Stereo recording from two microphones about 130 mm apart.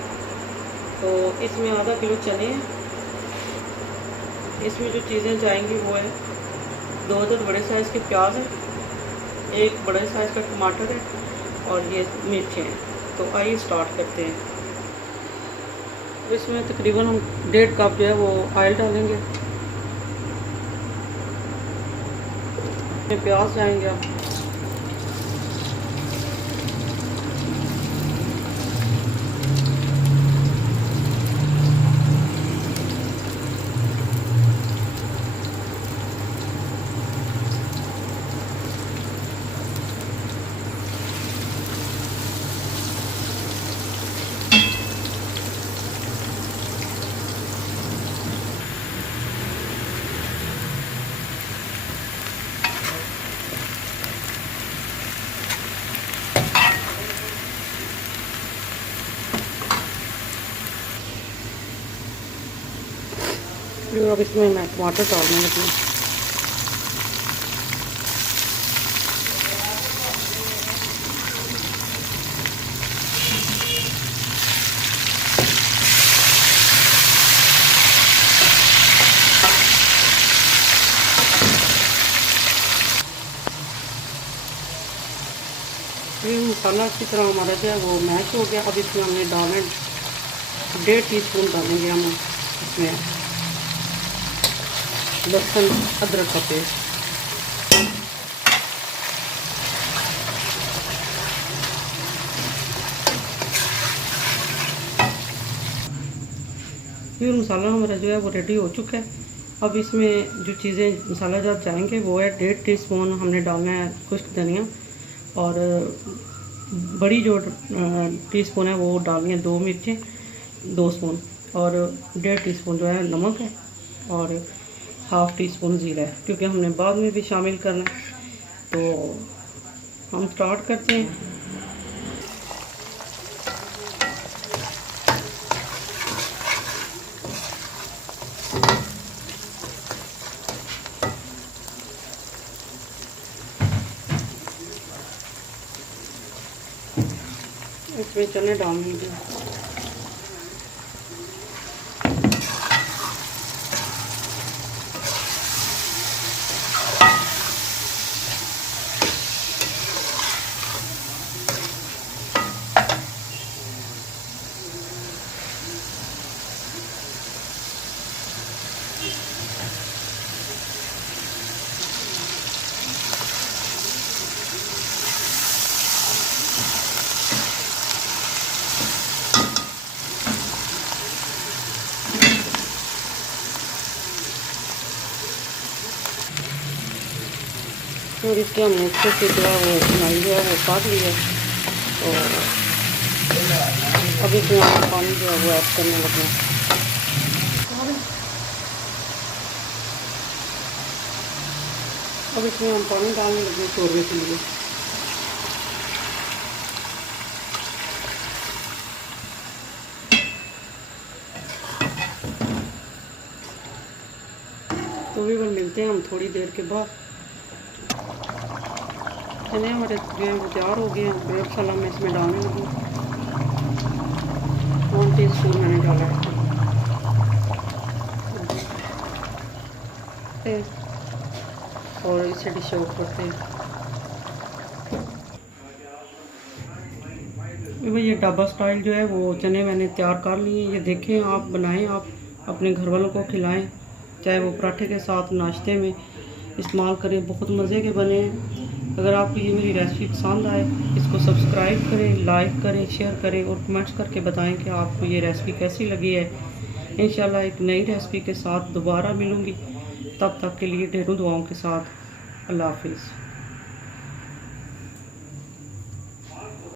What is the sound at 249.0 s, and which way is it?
Speech, 55° right (ahead or behind).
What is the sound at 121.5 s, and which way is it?
Speech, 50° right (ahead or behind).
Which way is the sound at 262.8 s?
80° right.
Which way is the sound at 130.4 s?
90° right.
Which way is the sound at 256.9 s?
85° right.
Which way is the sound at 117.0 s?
65° right (ahead or behind).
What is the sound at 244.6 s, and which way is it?
Speech, 70° right (ahead or behind).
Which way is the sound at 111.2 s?
70° right (ahead or behind).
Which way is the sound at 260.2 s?
75° right (ahead or behind).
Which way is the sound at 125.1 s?
80° right.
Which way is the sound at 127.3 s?
85° right.